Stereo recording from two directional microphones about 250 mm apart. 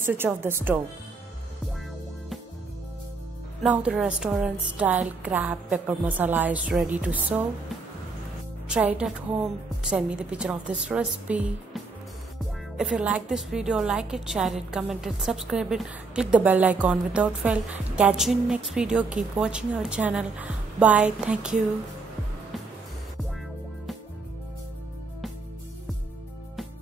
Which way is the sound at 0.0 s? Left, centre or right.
Centre.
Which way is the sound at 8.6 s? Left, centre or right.
Centre.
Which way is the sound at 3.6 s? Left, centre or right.
Centre.